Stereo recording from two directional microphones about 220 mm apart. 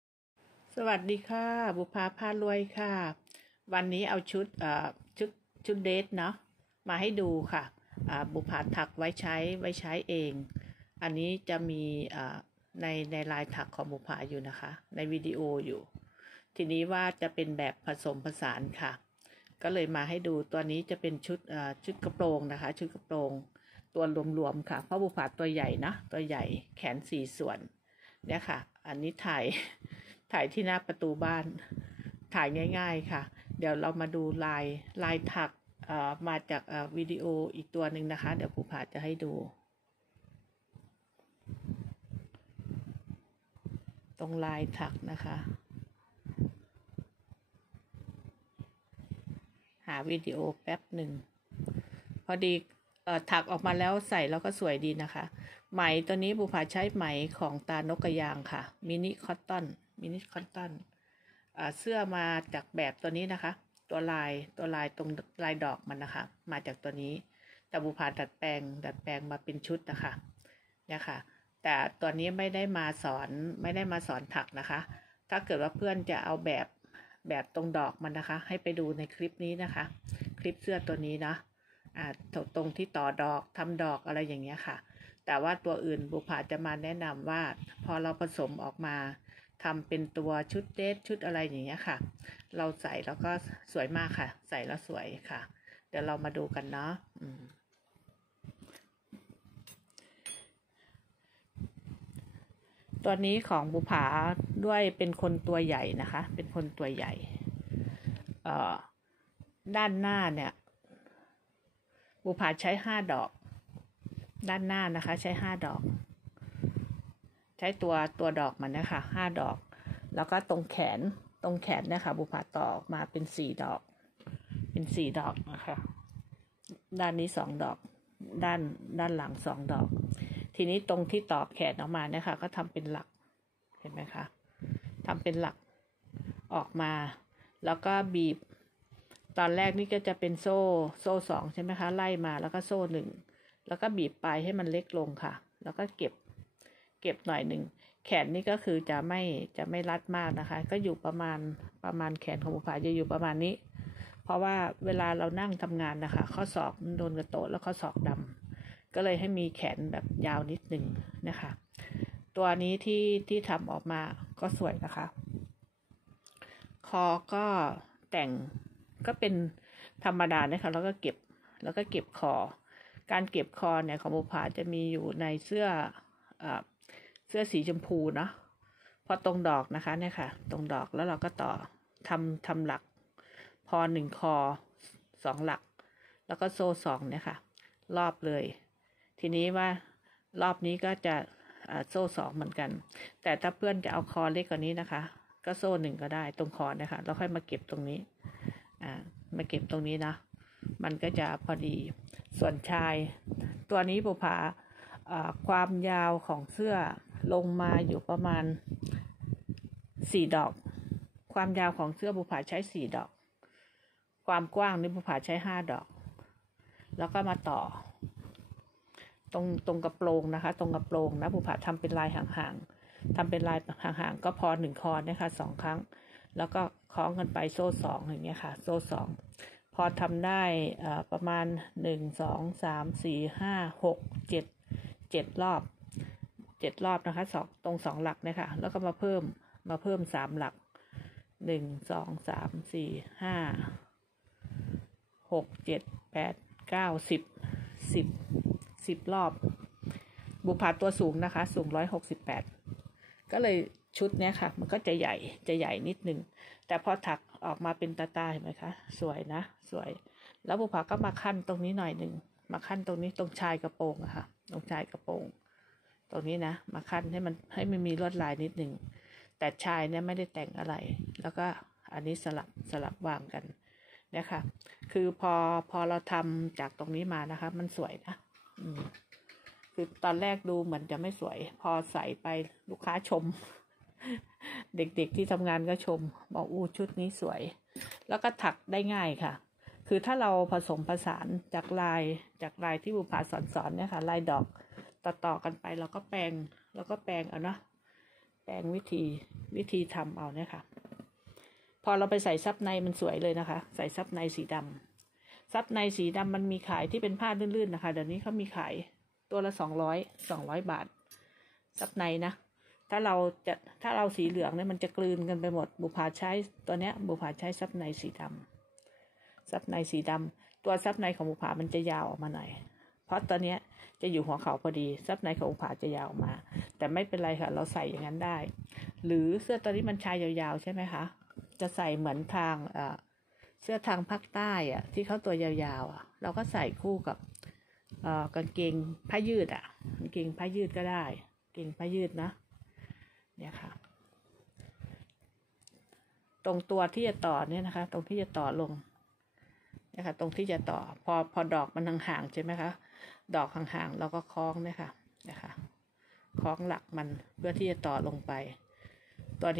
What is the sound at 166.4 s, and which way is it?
Speech, 5° left (ahead or behind).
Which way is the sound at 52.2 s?
Centre (ahead or behind).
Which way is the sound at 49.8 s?
Centre (ahead or behind).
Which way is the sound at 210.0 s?
10° left (ahead or behind).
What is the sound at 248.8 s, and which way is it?
Speech, 5° left (ahead or behind).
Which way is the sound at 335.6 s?
5° left (ahead or behind).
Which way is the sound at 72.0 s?
5° left (ahead or behind).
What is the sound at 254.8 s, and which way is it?
A woman's voice, 5° left (ahead or behind).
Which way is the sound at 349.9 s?
Centre (ahead or behind).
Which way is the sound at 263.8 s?
5° left (ahead or behind).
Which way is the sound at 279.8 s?
5° left (ahead or behind).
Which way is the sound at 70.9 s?
5° left (ahead or behind).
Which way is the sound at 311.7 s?
Centre (ahead or behind).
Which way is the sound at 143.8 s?
5° left (ahead or behind).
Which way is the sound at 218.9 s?
5° left (ahead or behind).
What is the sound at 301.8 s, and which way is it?
A woman's voice, 5° left (ahead or behind).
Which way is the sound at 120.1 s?
10° left (ahead or behind).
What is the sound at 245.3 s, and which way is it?
Speech, 5° left (ahead or behind).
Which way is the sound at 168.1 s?
5° left (ahead or behind).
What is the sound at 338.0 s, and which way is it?
Speech, 5° right (ahead or behind).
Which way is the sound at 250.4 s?
Centre (ahead or behind).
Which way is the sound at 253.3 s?
20° left (ahead or behind).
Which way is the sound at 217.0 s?
5° left (ahead or behind).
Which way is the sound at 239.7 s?
10° left (ahead or behind).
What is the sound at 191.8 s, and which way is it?
Speech, 5° left (ahead or behind).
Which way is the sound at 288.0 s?
Centre (ahead or behind).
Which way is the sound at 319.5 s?
10° left (ahead or behind).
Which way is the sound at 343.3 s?
5° left (ahead or behind).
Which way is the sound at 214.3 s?
5° left (ahead or behind).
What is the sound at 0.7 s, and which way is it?
Speech, 5° left (ahead or behind).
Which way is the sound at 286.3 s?
10° right (ahead or behind).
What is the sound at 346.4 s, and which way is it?
Speech, 10° left (ahead or behind).